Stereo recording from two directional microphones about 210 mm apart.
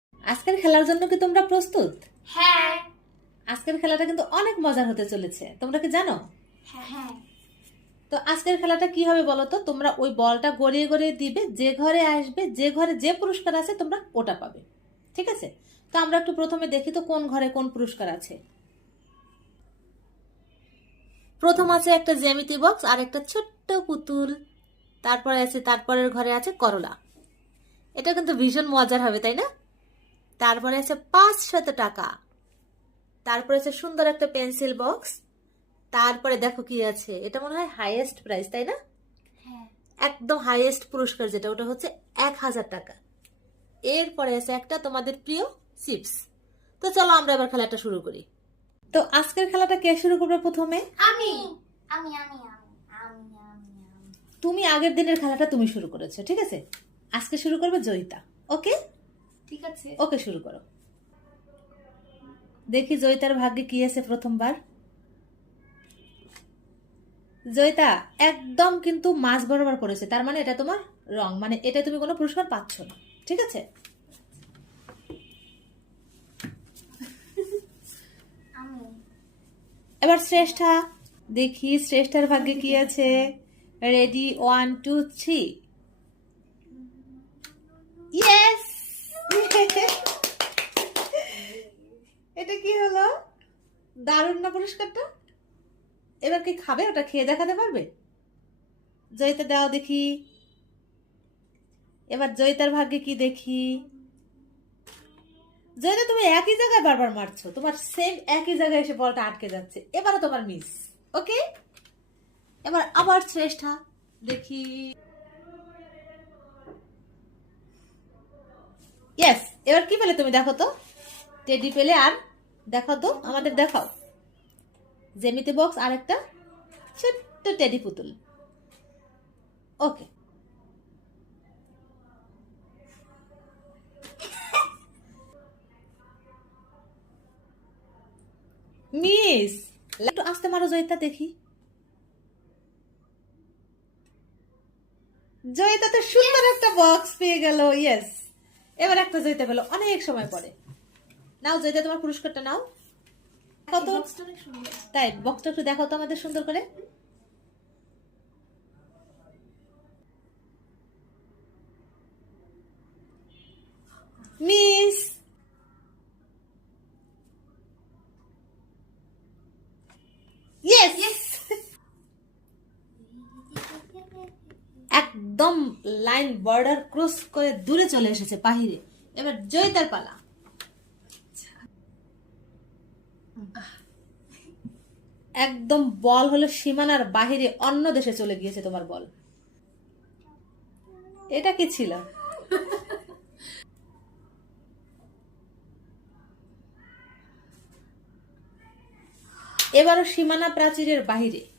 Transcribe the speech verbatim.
আজকের খেলার জন্য কি তোমরা প্রস্তুত? হ্যাঁ। আজকের খেলাটা কিন্তু অনেক মজার হতে চলেছে, তোমরা কি জানো? হ্যাঁ। তো আজকের খেলাটা কি হবে বলো তো? তোমরা ওই বলটা গড়িয়ে গড়িয়ে দিবে, যে ঘরে আসবে, যে ঘরে যে পুরস্কার আছে তোমরা ওটা পাবে, ঠিক আছে? তো আমরা একটু প্রথমে দেখি তো কোন ঘরে কোন পুরস্কার আছে। প্রথম আছে একটা জ্যামিতি বক্স আর একটা ছোট্ট পুতুল, তারপরে আছে তারপরের ঘরে আছে করলা। এটা কিন্তু ভীষণ মজার হবে, তাই না? তারপরে আছে পাঁচশত টাকা, তারপরে আছে সুন্দর একটা পেন্সিল বক্স, তারপরে দেখো কি আছে, এটা মনে হয় হাইয়েস্ট প্রাইস, তাই না? হ্যাঁ, একদম হাইয়েস্ট পুরস্কার যেটা, ওটা হচ্ছে এক হাজার টাকা। এরপরে আছে একটা তোমাদের প্রিয় চিপস। তো চলো আমরা এবার খেলাটা শুরু করি। তো আজকের খেলাটা কে শুরু করবে প্রথমে? আমি। আমি আমি আমি আমি তুমি আগের দিনের খেলাটা তুমি শুরু করেছো, ঠিক আছে? আজকে শুরু করবে জয়িতা। ওকে, ঠিক আছে, ওকে শুরু করো। দেখি জয়িতার ভাগ্যে কি আছে প্রথমবার। জয়িতা একদম কিন্তু মাঝ বরাবর করেছে, তার মানে এটা তোমার রং, মানে এটা তুমি কোনো পুরস্কার পাচ্ছ না, ঠিক আছে? এবার শ্রেষ্ঠা, দেখি শ্রেষ্ঠার ভাগ্যে কি আছে। Ready, one two three. Yes, এটা কি হলো? দারুণ না পুরস্কারটা? এবার কি খাবে? ওটা খেয়ে দেখাতে পারবে? জয়িতা দাও দেখি। এবার জয়িতার ভাগ্যে কি দেখি। জয়িতা তুমি একই জায়গায় বারবার মারছো, তোমার সেম একই জায়গায় এসে বলটা আটকে যাচ্ছে, এবারও তোমার মিস। ওকে, এবার আবার শ্রেষ্ঠা, দেখি। ইয়েস, এবার কি পেলে তুমি দেখো তো? টেডি পেলে, আর দেখো তো আমাদের, দেখাও। জ্যামিতি বক্স আর একটা ছোট্ট টেডি পুতুল। ওকে, মিস। একটু আসতে মারো জয়িতা, দেখি। জয়িতা তো সুন্দর একটা বক্স পেয়ে গেল। ইয়েস, এবার একটা জয়িতা পেল অনেক সময় পরে। নাও জয়িতা, তোমার পুরস্কারটা নাও। কত তাই বক্সটা একটু দেখাও তো আমাদের সুন্দর করে। মিস, একদম লাইন বর্ডার ক্রস করে দূরে চলে এসেছে বাহিরে। এবার জয়িতার পালা। একদম বল হলো সীমানার বাহিরে, অন্য দেশে চলে গিয়েছে তোমার বল। এটা কি ছিল? এবারও সীমানা প্রাচীরের বাহিরে।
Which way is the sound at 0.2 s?
40° left (ahead or behind).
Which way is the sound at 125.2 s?
35° left (ahead or behind).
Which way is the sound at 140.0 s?
40° left (ahead or behind).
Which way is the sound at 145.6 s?
40° left (ahead or behind).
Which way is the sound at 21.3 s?
20° right (ahead or behind).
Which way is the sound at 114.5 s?
50° left (ahead or behind).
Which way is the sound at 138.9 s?
40° left (ahead or behind).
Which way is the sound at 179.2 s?
55° left (ahead or behind).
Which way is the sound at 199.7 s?
35° left (ahead or behind).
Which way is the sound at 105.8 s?
40° left (ahead or behind).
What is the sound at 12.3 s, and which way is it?
Speech, 45° left (ahead or behind).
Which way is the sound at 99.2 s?
35° left (ahead or behind).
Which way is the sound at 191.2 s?
40° left (ahead or behind).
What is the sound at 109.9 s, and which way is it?
Speech, 45° left (ahead or behind).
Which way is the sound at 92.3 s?
40° left (ahead or behind).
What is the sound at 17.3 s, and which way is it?
Speech, 40° left (ahead or behind).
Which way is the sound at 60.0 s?
40° left (ahead or behind).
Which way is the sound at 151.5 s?
40° left (ahead or behind).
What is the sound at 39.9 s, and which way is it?
A woman's voice, 15° right (ahead or behind).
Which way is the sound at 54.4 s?
35° left (ahead or behind).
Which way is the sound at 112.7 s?
40° left (ahead or behind).